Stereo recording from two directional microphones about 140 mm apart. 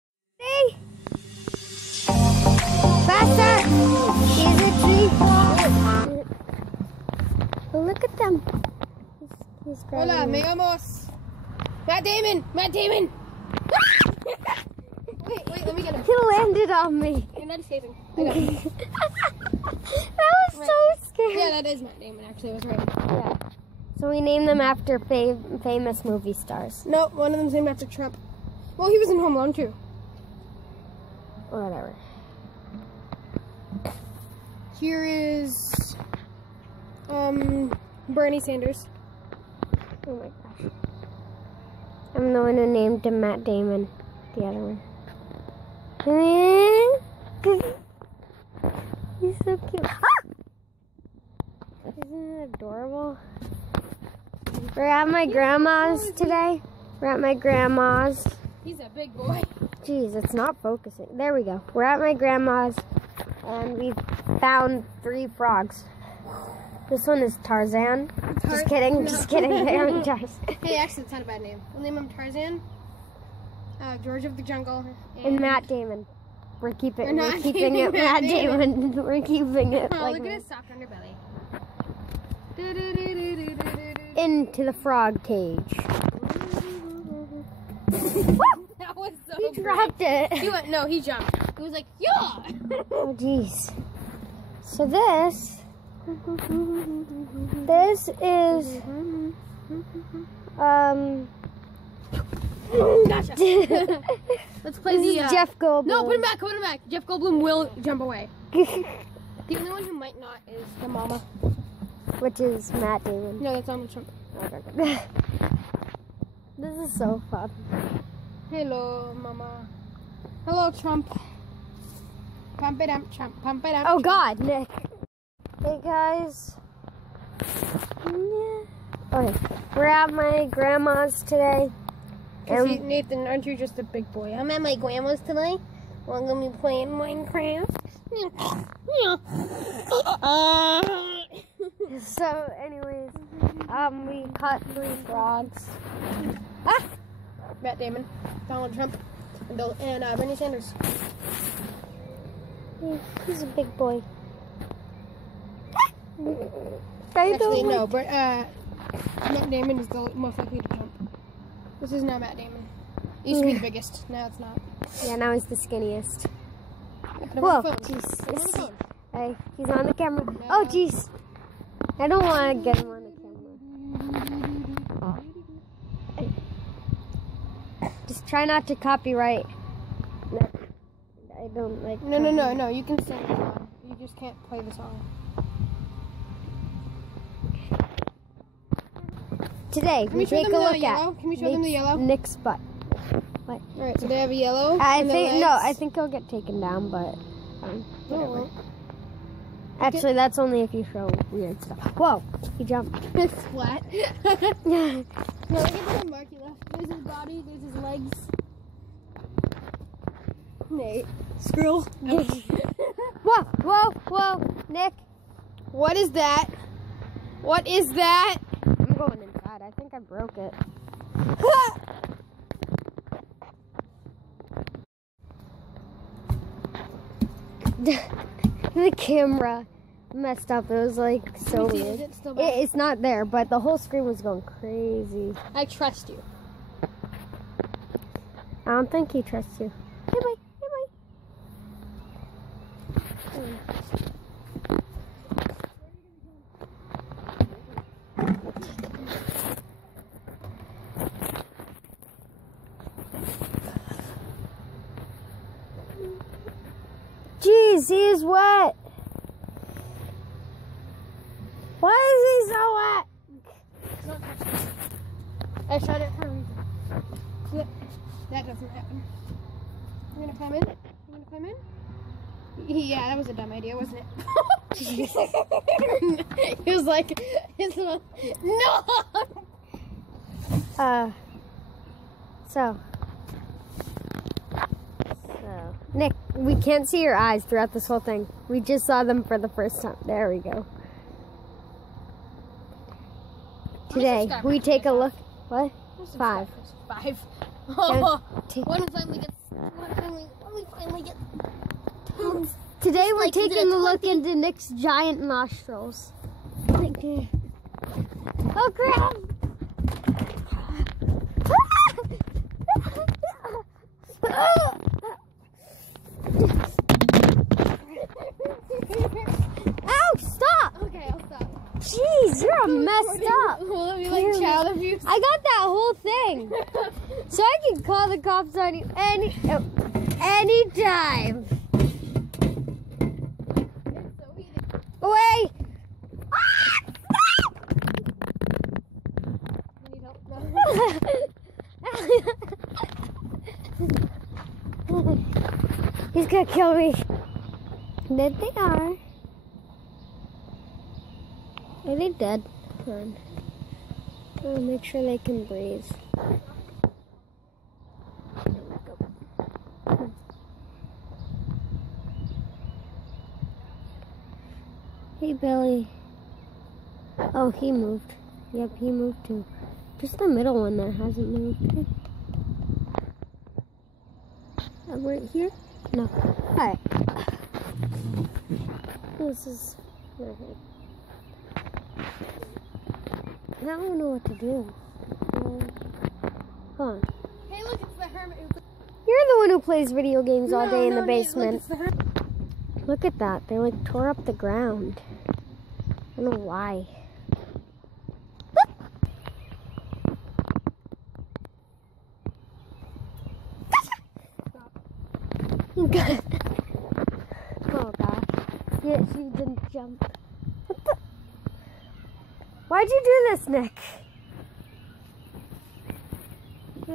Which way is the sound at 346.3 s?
10° left (ahead or behind).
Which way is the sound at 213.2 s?
10° left (ahead or behind).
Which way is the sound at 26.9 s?
60° right (ahead or behind).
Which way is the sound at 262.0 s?
20° left (ahead or behind).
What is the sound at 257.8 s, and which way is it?
Speech, 10° left (ahead or behind).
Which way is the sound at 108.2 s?
10° left (ahead or behind).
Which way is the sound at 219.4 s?
Centre (ahead or behind).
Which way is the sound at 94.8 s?
25° right (ahead or behind).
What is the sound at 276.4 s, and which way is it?
Speech, 80° right.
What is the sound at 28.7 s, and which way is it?
A woman's voice, 90° right.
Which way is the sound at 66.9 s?
5° left (ahead or behind).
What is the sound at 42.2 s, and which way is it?
A woman's voice, 5° right (ahead or behind).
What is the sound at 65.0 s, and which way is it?
Speech, centre (ahead or behind).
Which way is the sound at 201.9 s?
15° left (ahead or behind).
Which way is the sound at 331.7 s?
55° left (ahead or behind).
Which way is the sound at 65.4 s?
20° left (ahead or behind).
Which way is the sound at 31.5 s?
20° left (ahead or behind).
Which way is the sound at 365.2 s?
5° left (ahead or behind).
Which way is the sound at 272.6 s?
65° right (ahead or behind).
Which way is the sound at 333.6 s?
90° left.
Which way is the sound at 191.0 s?
75° right (ahead or behind).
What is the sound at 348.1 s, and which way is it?
Speech, 10° left (ahead or behind).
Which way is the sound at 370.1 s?
20° left (ahead or behind).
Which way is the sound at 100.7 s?
5° left (ahead or behind).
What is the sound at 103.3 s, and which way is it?
Speech, 5° left (ahead or behind).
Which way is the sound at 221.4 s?
20° right (ahead or behind).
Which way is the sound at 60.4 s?
15° left (ahead or behind).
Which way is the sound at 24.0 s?
Centre (ahead or behind).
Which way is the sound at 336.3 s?
20° left (ahead or behind).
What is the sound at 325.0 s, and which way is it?
A woman's voice, 35° right (ahead or behind).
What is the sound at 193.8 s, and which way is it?
Speech, 55° right (ahead or behind).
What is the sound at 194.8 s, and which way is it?
Speech, 5° right (ahead or behind).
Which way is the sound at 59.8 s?
Centre (ahead or behind).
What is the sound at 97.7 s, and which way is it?
Speech, 20° right (ahead or behind).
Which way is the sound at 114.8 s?
10° right (ahead or behind).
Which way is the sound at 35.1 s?
90° right.